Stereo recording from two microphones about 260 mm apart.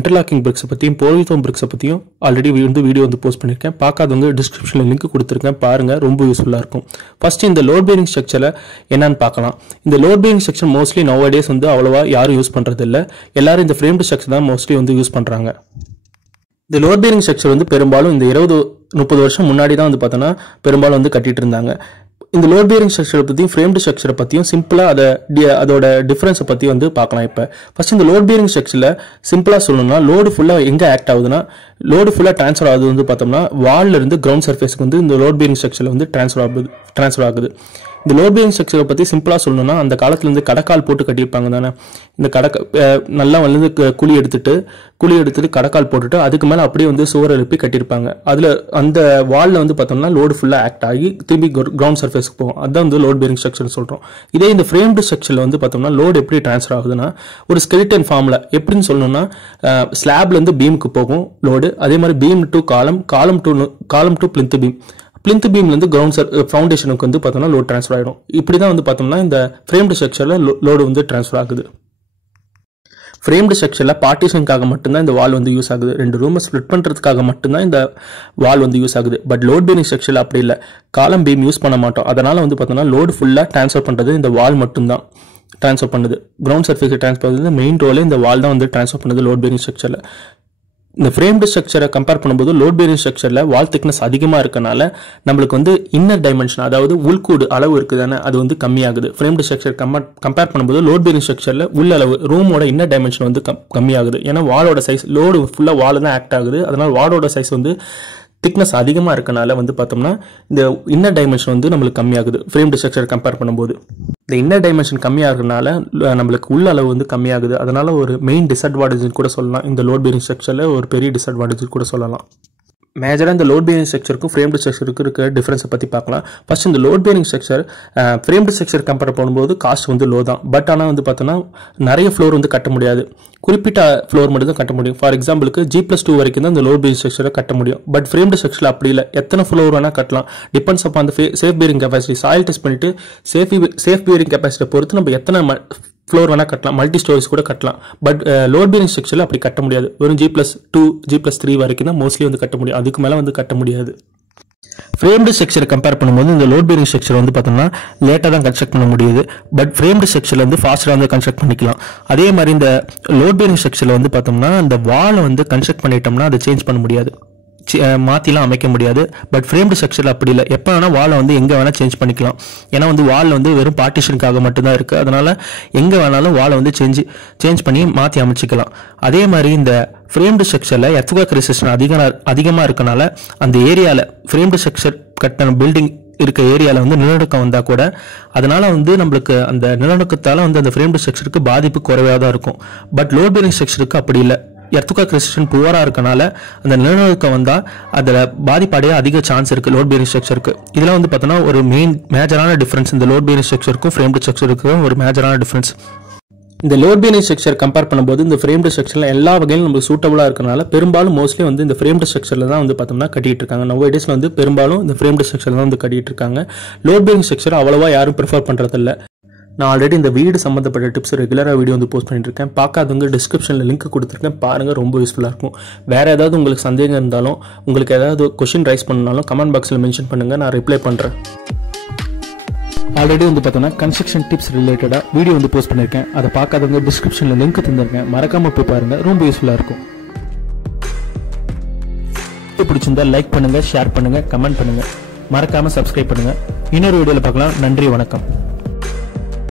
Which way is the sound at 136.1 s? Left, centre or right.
Centre.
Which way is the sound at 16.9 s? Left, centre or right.
Centre.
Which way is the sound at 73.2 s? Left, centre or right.
Centre.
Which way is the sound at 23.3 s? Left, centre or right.
Centre.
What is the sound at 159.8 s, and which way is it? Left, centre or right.
A man's voice, right.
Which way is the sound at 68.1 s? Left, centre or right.
Centre.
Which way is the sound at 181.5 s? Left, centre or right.
Right.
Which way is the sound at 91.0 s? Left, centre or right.
Right.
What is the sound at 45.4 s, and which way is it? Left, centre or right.
Speech, right.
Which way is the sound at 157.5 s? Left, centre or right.
Right.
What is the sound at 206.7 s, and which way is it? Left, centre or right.
Speech, centre.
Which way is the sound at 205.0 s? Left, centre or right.
Right.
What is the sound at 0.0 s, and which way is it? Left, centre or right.
Speech, right.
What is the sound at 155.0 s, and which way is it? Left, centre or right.
Speech, right.